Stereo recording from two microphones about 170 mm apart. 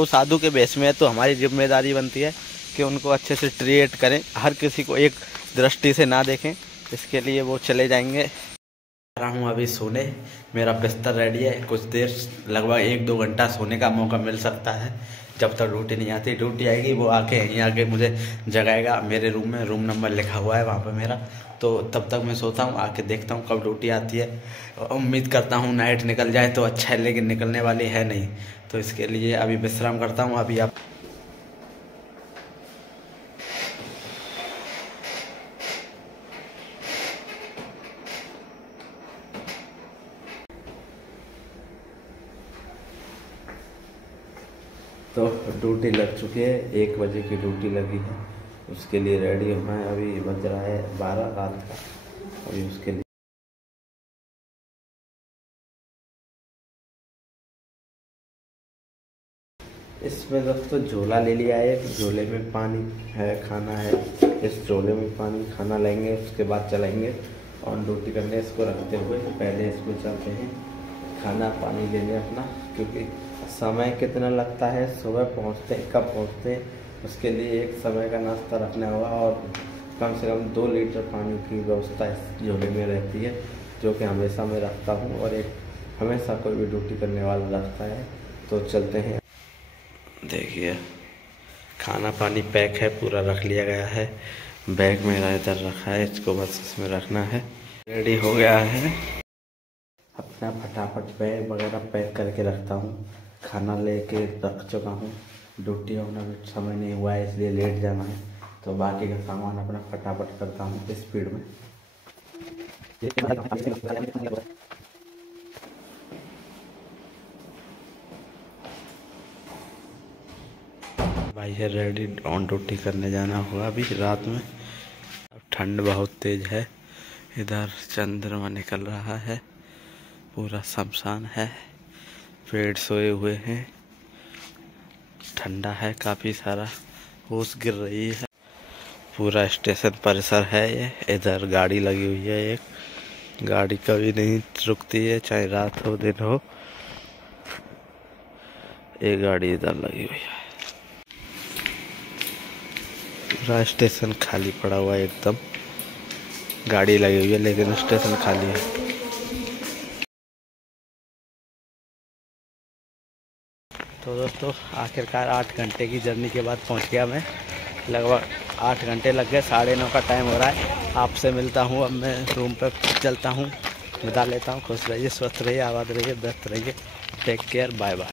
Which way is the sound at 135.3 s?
5° right (ahead or behind).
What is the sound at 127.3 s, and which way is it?
Speech, centre (ahead or behind).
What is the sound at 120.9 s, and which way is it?
Speech, 10° right (ahead or behind).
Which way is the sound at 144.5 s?
10° right (ahead or behind).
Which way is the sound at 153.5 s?
15° left (ahead or behind).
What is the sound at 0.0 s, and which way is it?
A man's voice, 5° left (ahead or behind).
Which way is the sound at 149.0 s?
10° right (ahead or behind).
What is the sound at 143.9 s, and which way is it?
Speech, 5° left (ahead or behind).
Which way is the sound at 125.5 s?
10° right (ahead or behind).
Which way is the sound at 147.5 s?
10° right (ahead or behind).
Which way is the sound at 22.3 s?
5° left (ahead or behind).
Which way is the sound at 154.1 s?
Centre (ahead or behind).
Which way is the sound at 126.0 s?
25° right (ahead or behind).